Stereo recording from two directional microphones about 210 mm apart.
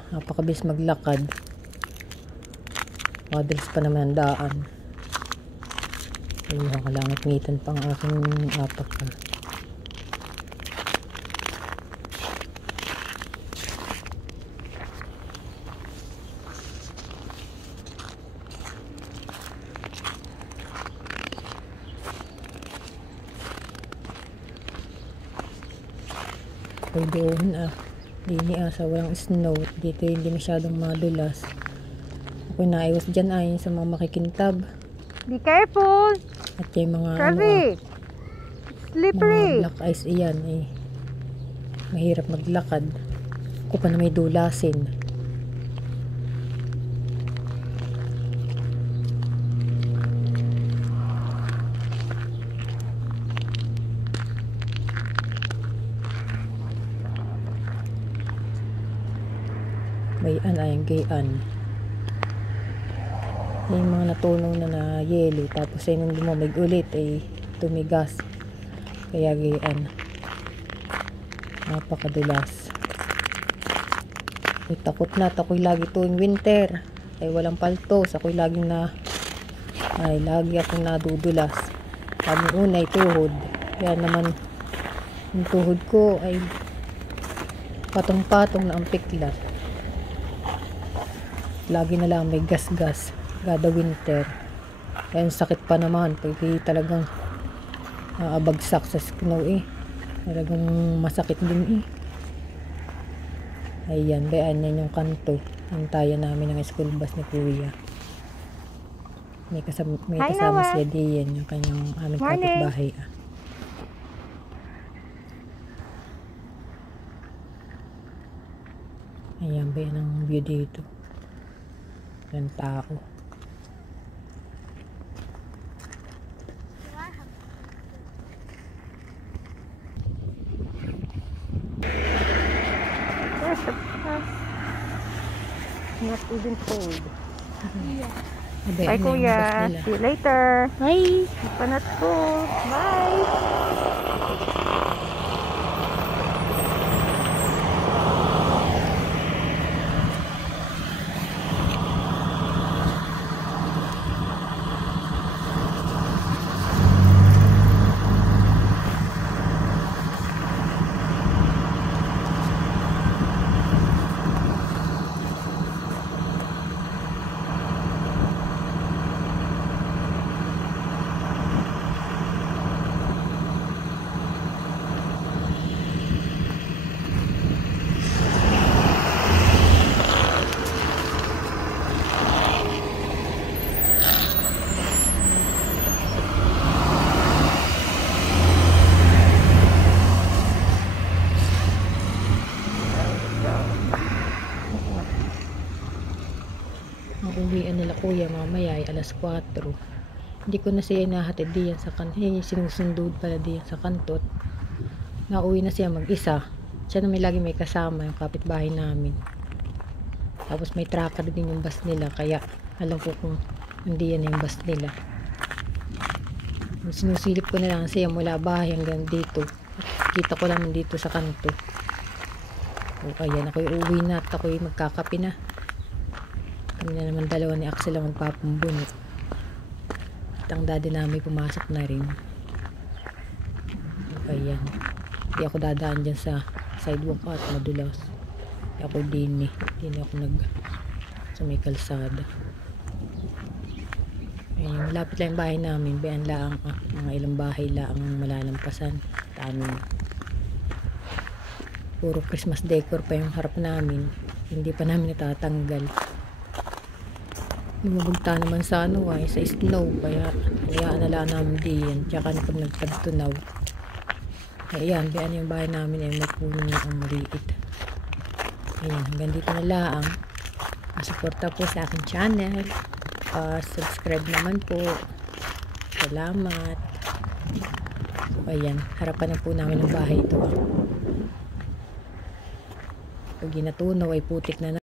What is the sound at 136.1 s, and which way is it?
Speech, centre (ahead or behind).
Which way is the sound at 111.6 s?
25° left (ahead or behind).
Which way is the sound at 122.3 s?
Centre (ahead or behind).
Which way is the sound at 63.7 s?
Centre (ahead or behind).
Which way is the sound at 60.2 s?
Centre (ahead or behind).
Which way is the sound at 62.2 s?
5° right (ahead or behind).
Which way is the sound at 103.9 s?
Centre (ahead or behind).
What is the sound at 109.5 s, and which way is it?
Speech, centre (ahead or behind).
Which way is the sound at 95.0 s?
Centre (ahead or behind).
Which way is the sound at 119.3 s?
Centre (ahead or behind).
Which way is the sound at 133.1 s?
5° right (ahead or behind).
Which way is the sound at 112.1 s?
5° left (ahead or behind).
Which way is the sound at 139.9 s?
10° left (ahead or behind).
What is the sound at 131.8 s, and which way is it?
Vehicle, 55° right (ahead or behind).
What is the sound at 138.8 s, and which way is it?
Speech, centre (ahead or behind).